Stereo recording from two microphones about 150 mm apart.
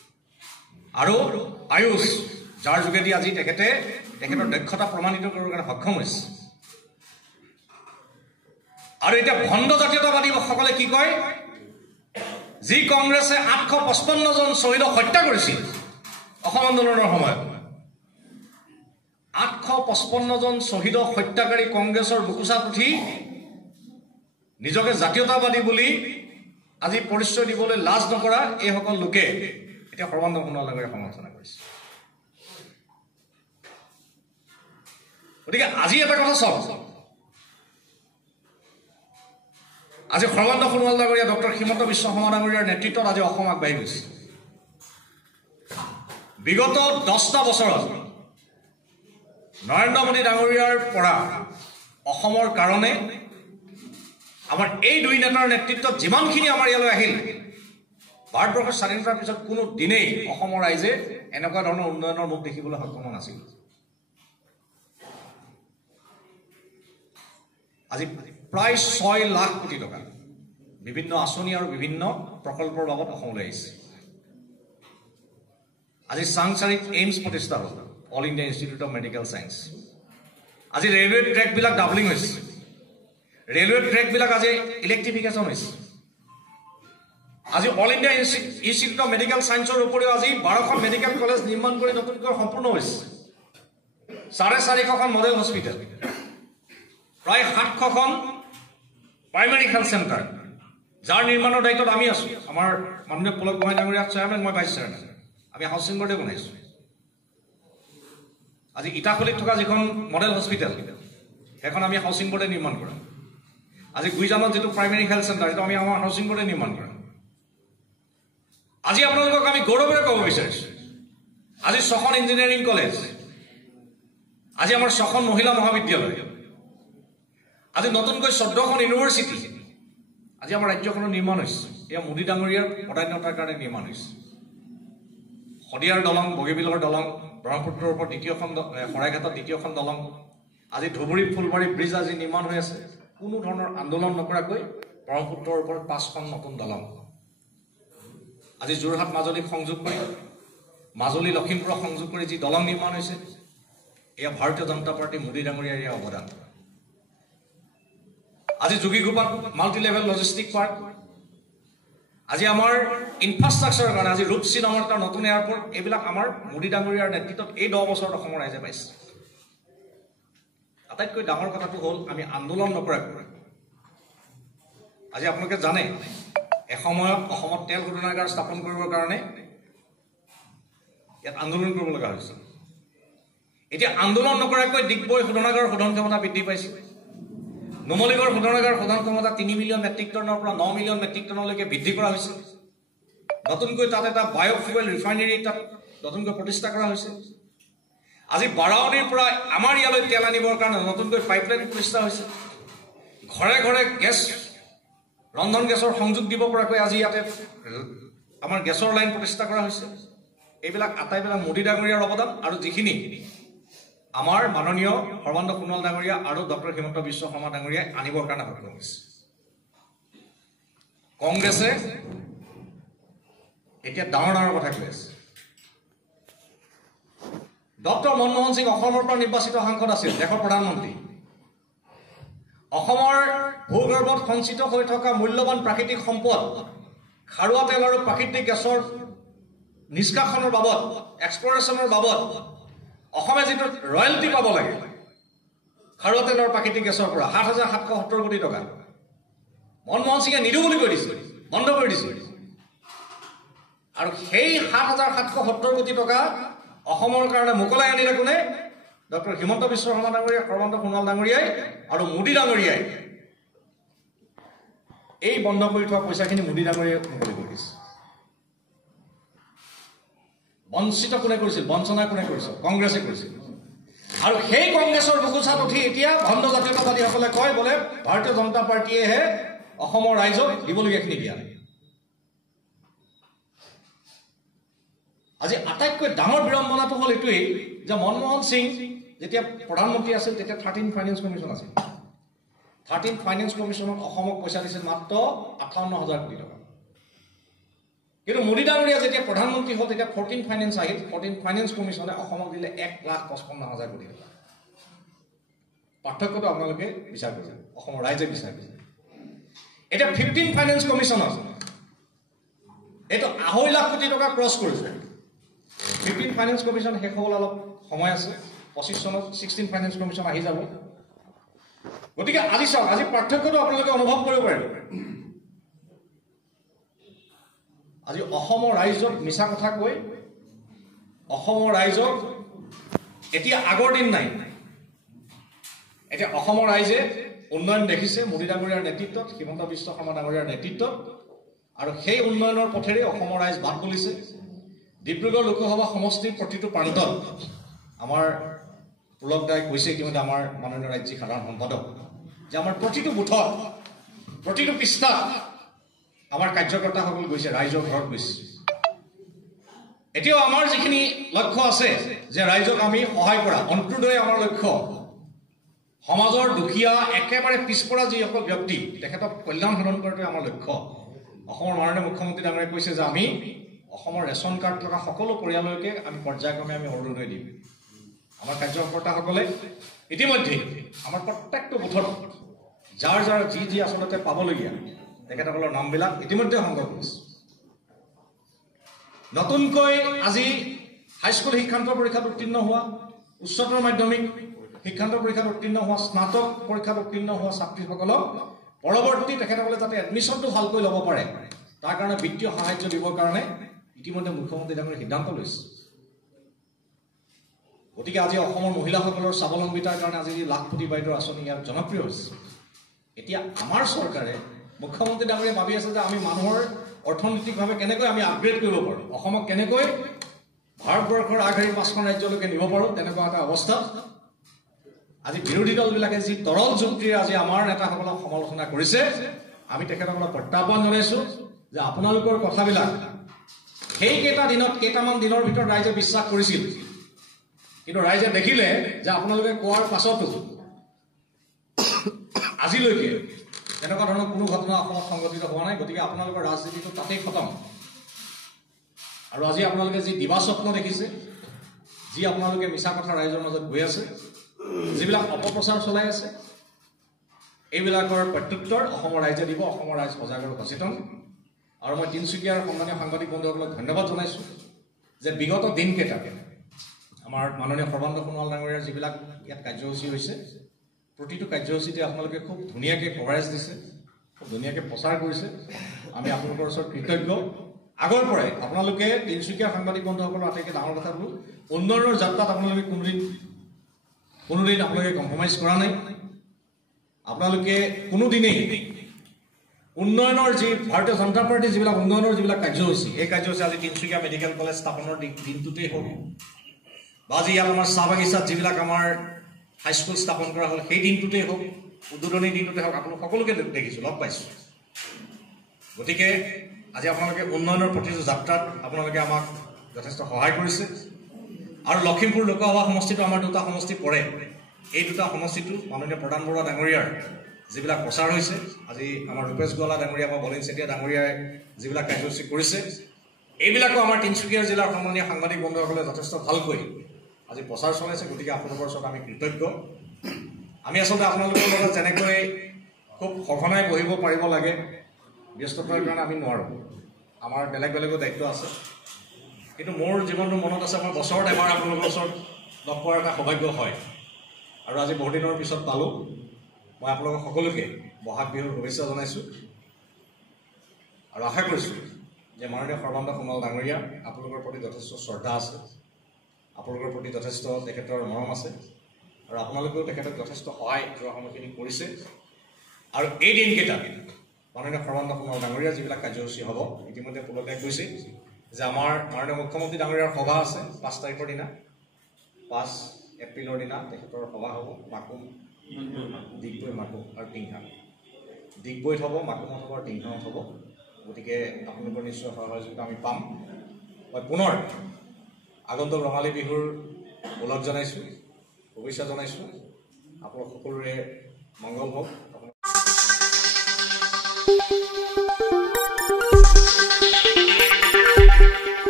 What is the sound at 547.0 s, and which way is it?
A man's voice, 90° left.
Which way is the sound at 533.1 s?
90° left.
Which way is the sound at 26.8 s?
90° left.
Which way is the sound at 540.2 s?
90° left.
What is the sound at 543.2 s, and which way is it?
A man's voice, 90° left.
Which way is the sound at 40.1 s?
90° left.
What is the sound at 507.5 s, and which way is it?
A man's voice, 90° left.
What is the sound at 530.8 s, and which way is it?
A man's voice, 90° left.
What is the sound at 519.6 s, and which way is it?
A man's voice, 90° left.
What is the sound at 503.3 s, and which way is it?
A man's voice, 90° left.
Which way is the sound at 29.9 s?
90° left.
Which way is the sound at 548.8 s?
90° left.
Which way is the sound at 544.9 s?
90° left.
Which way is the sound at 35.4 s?
90° left.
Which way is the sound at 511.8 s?
90° left.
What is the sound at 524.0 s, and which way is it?
A man's voice, 90° left.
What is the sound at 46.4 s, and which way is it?
A man's voice, 90° left.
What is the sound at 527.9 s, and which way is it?
A man's voice, 90° left.